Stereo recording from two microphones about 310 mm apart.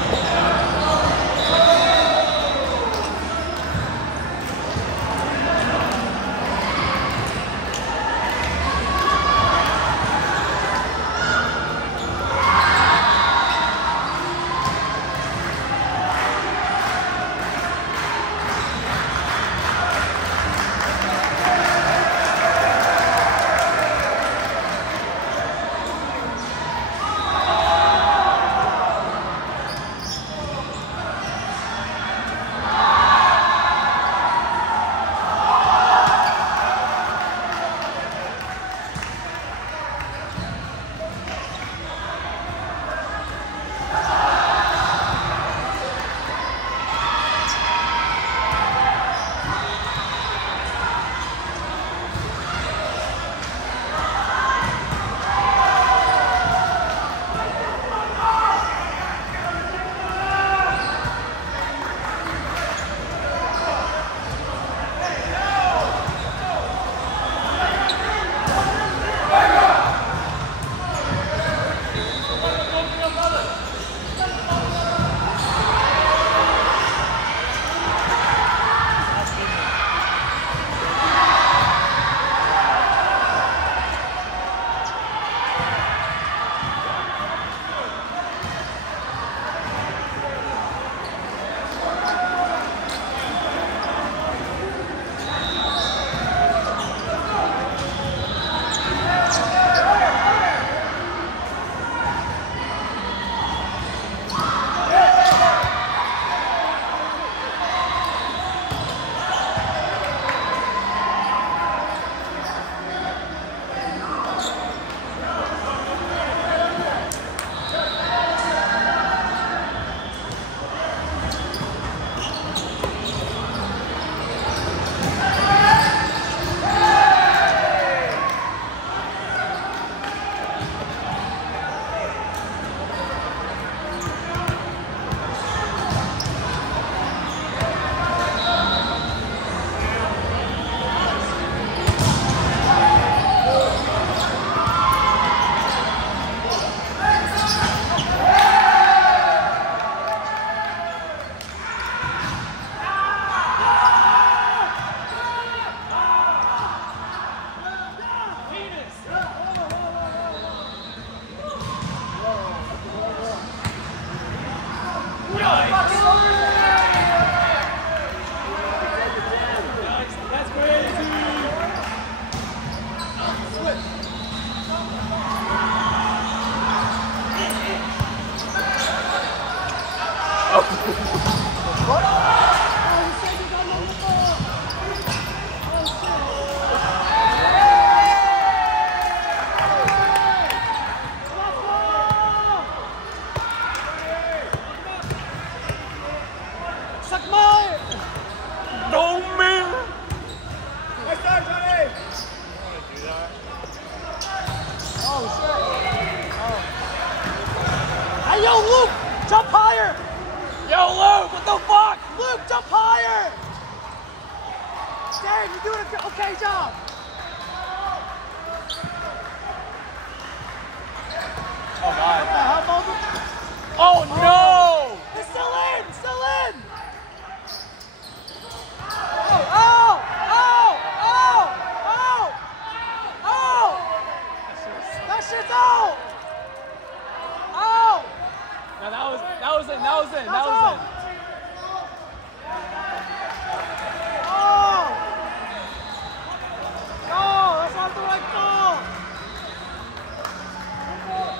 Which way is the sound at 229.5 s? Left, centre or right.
Centre.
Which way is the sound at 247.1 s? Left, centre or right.
Centre.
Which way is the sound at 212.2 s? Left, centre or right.
Centre.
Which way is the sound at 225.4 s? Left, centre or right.
Centre.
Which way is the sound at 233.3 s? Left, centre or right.
Centre.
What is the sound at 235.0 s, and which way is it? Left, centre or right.
Music, centre.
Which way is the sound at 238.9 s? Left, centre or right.
Centre.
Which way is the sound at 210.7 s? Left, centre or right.
Centre.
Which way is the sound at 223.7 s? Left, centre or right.
Centre.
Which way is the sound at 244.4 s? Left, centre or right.
Centre.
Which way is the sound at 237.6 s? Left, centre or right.
Centre.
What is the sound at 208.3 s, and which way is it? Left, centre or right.
Speech, centre.